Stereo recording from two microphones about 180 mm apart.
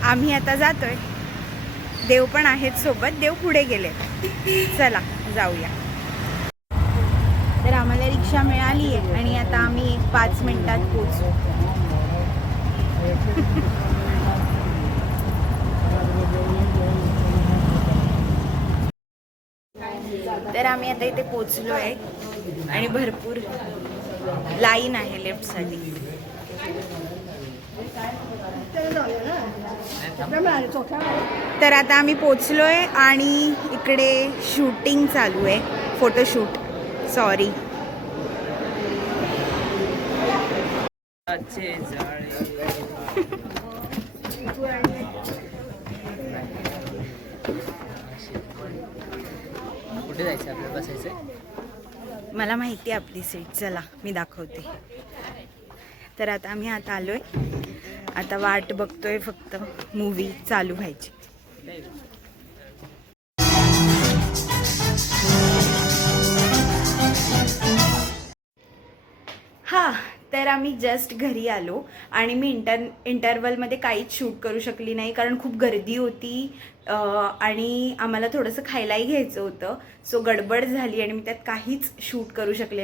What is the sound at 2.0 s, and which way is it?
Speech, 10° left (ahead or behind).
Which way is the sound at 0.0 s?
10° left (ahead or behind).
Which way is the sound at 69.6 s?
10° left (ahead or behind).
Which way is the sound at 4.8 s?
5° left (ahead or behind).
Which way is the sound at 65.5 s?
20° left (ahead or behind).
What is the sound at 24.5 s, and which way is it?
Speech, 10° left (ahead or behind).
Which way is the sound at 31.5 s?
15° left (ahead or behind).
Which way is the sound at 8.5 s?
Centre (ahead or behind).